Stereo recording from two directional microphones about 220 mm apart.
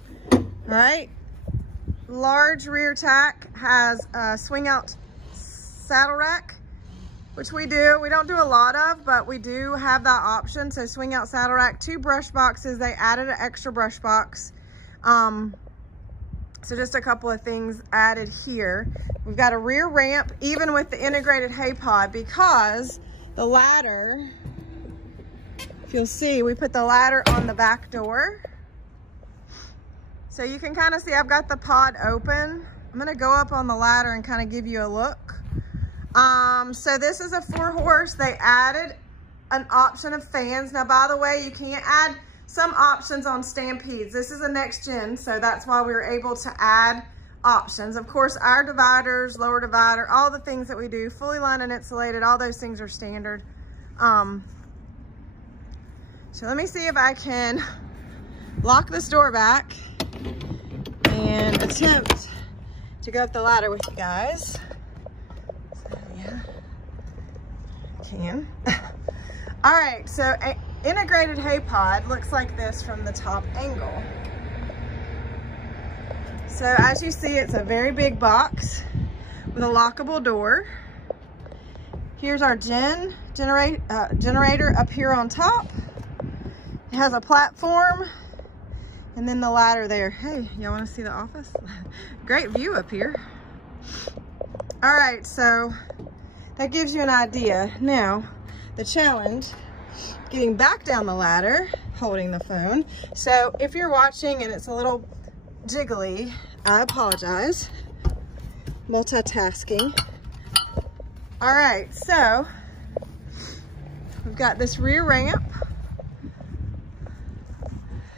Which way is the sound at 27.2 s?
Centre (ahead or behind).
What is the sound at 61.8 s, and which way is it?
Speech, 35° left (ahead or behind).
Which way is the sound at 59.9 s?
Centre (ahead or behind).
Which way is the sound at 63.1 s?
30° left (ahead or behind).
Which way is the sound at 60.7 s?
Centre (ahead or behind).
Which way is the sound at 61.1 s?
25° left (ahead or behind).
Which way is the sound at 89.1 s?
15° left (ahead or behind).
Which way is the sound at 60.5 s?
25° left (ahead or behind).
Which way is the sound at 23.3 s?
40° left (ahead or behind).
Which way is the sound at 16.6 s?
10° left (ahead or behind).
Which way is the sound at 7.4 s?
10° left (ahead or behind).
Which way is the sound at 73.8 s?
50° left (ahead or behind).